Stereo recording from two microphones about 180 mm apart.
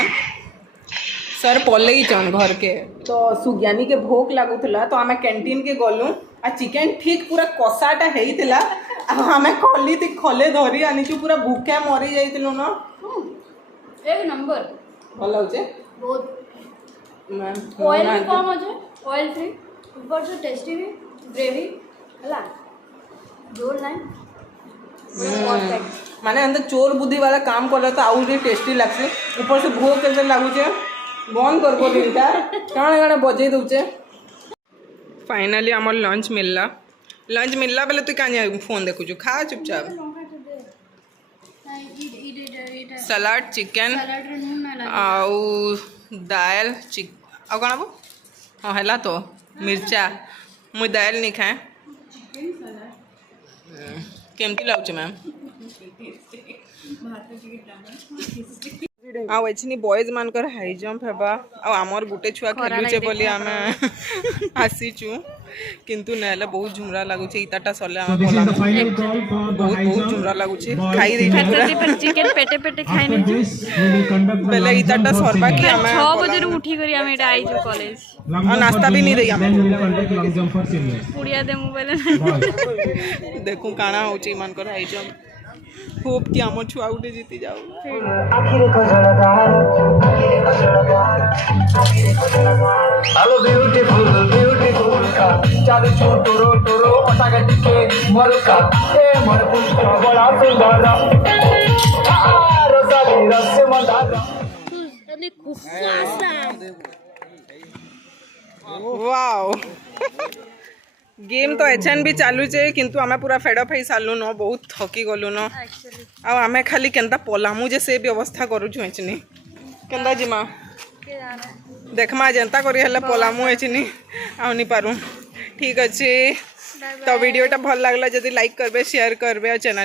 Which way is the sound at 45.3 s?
20° right (ahead or behind).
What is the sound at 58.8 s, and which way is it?
Speech, centre (ahead or behind).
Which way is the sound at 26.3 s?
20° right (ahead or behind).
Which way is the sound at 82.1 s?
Centre (ahead or behind).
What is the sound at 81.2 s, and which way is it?
Speech, 30° left (ahead or behind).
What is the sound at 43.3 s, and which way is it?
Speech, centre (ahead or behind).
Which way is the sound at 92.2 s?
40° left (ahead or behind).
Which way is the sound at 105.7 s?
85° left.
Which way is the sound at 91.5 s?
35° left (ahead or behind).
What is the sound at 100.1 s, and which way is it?
Music, 45° left (ahead or behind).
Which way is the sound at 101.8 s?
25° left (ahead or behind).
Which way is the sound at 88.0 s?
45° left (ahead or behind).